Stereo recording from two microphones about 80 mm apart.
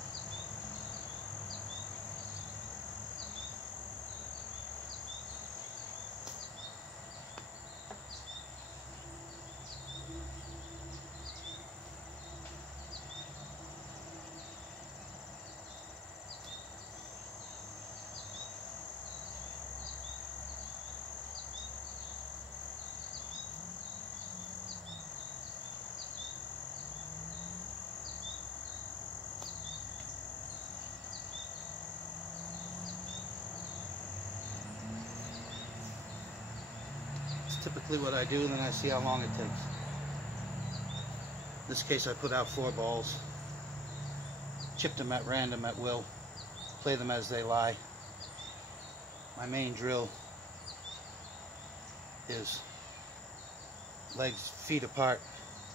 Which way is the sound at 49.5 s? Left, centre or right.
Right.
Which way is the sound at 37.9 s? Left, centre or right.
Right.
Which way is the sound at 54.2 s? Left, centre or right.
Right.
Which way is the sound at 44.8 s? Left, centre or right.
Right.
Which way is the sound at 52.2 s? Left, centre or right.
Right.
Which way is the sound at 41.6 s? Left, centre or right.
Right.